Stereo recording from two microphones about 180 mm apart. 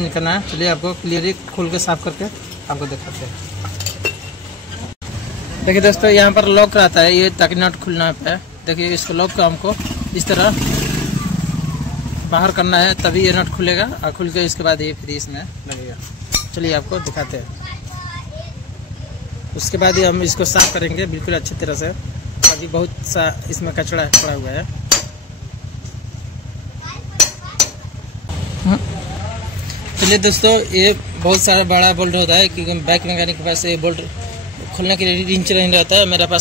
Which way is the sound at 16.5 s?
90° left.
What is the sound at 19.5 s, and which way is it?
Speech, 60° left (ahead or behind).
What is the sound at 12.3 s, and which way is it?
Speech, 80° left.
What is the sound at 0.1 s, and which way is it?
Speech, 30° left (ahead or behind).